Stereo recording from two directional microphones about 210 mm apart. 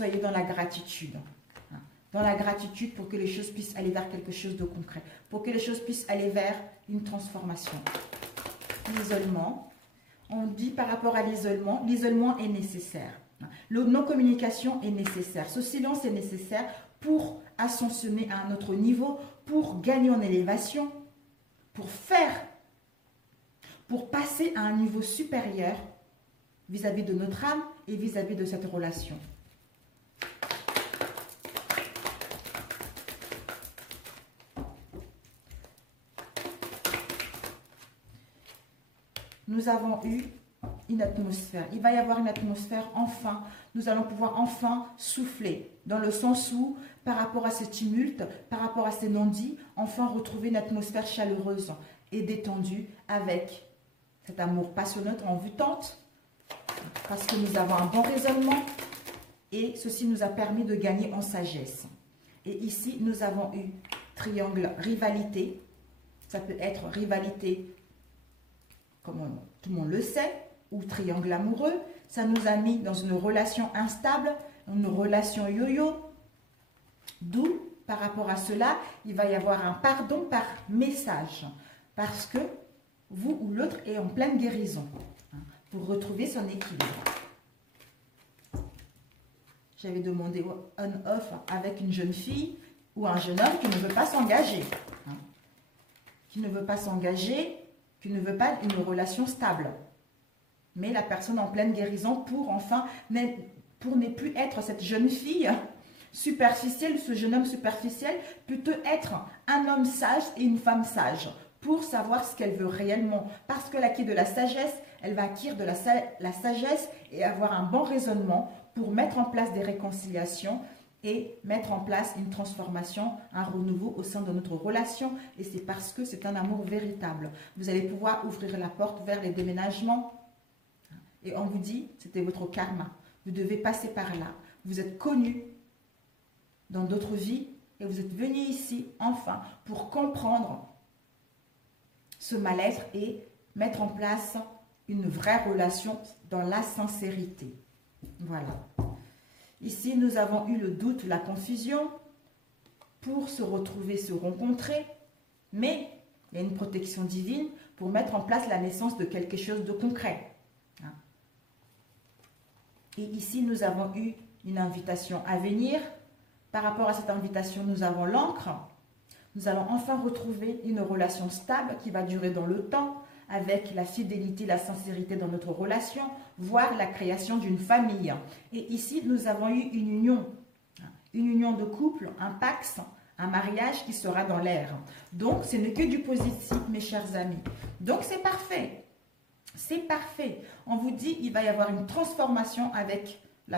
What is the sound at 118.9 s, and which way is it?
A woman's voice, 45° right (ahead or behind).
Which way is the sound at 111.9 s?
45° right (ahead or behind).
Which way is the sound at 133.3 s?
45° right (ahead or behind).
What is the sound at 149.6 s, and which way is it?
Speech, 45° right (ahead or behind).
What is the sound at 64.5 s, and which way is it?
A woman's voice, 45° right (ahead or behind).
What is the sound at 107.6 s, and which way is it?
A woman's voice, 45° right (ahead or behind).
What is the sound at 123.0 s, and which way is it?
A woman's voice, 45° right (ahead or behind).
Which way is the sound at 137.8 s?
45° right (ahead or behind).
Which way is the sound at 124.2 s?
45° right (ahead or behind).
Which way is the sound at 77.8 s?
45° right (ahead or behind).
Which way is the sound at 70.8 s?
45° right (ahead or behind).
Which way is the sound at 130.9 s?
45° right (ahead or behind).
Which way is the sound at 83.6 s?
45° right (ahead or behind).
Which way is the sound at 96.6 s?
45° right (ahead or behind).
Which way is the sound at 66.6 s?
45° right (ahead or behind).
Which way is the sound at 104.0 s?
45° right (ahead or behind).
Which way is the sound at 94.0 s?
40° right (ahead or behind).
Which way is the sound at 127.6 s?
45° right (ahead or behind).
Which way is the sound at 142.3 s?
45° right (ahead or behind).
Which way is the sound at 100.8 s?
45° right (ahead or behind).